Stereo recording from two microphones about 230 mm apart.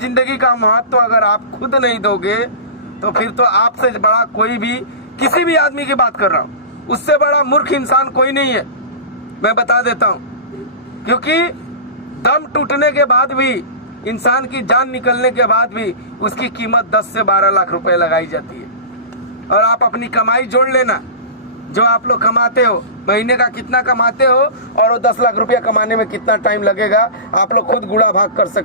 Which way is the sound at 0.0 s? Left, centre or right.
Left.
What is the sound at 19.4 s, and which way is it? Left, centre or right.
A man's voice, left.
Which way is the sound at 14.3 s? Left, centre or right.
Left.